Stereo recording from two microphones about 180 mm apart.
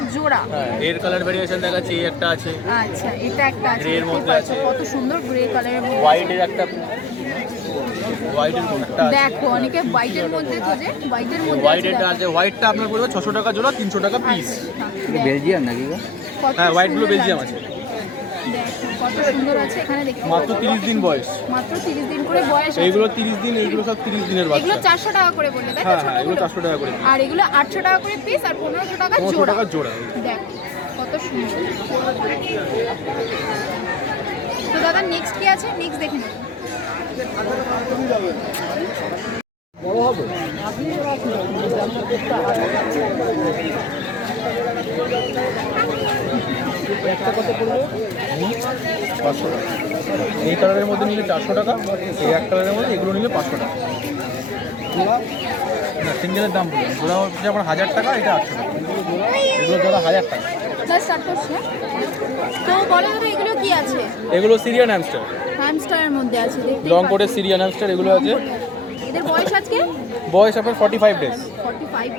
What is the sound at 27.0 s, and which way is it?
Speech, 55° left (ahead or behind).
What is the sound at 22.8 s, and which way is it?
Speech, 10° right (ahead or behind).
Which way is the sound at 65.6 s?
40° left (ahead or behind).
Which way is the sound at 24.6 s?
55° left (ahead or behind).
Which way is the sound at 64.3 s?
Centre (ahead or behind).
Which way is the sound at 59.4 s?
40° right (ahead or behind).